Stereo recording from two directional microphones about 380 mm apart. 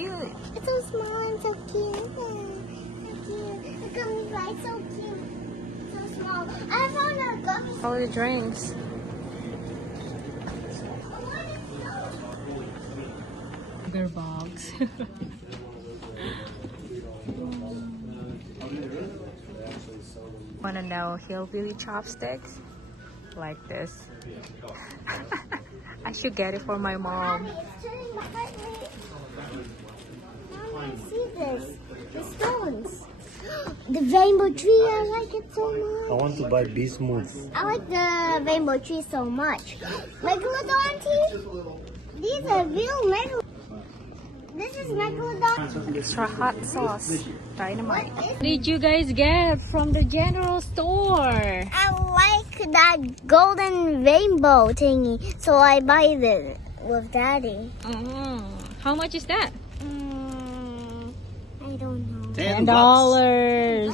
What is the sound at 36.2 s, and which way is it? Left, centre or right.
Speech, centre.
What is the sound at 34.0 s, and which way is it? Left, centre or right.
A woman's voice, centre.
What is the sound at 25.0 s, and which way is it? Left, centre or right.
Speech, centre.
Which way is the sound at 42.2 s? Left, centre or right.
Centre.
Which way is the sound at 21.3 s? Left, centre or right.
Centre.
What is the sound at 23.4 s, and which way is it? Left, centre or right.
Speech, centre.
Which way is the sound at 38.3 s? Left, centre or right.
Centre.